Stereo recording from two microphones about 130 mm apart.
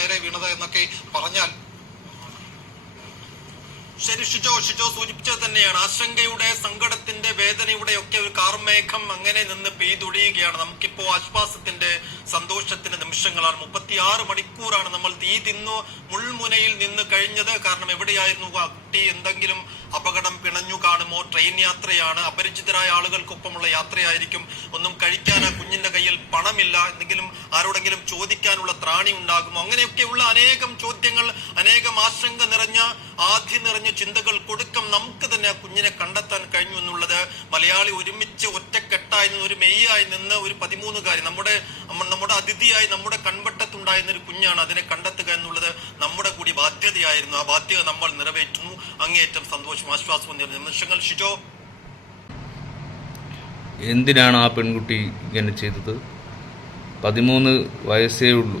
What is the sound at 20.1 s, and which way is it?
A man's voice, 20° right (ahead or behind).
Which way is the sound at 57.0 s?
5° right (ahead or behind).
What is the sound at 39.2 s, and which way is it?
A man's voice, 20° right (ahead or behind).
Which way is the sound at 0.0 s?
15° right (ahead or behind).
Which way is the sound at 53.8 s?
5° right (ahead or behind).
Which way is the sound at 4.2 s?
20° right (ahead or behind).